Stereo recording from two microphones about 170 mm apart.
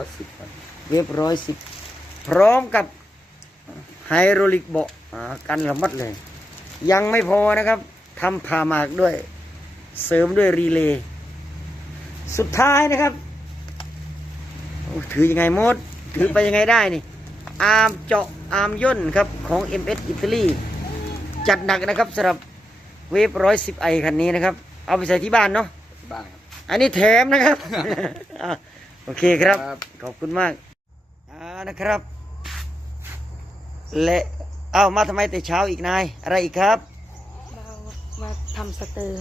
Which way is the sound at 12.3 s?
15° left (ahead or behind).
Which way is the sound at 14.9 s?
15° left (ahead or behind).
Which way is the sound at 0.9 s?
20° left (ahead or behind).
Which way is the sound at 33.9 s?
Centre (ahead or behind).